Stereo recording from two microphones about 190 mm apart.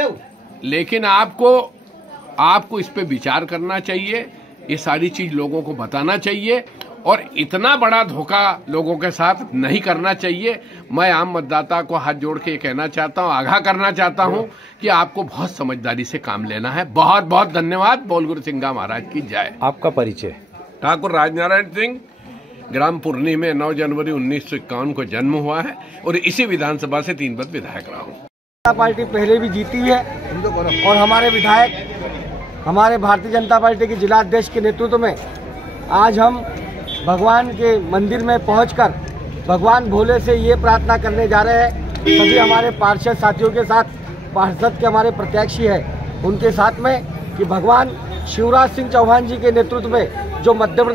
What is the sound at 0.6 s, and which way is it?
A man's voice, centre (ahead or behind).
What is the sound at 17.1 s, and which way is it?
Speech, 5° right (ahead or behind).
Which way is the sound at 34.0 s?
5° right (ahead or behind).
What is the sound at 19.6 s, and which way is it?
Speech, 15° right (ahead or behind).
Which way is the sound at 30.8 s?
Centre (ahead or behind).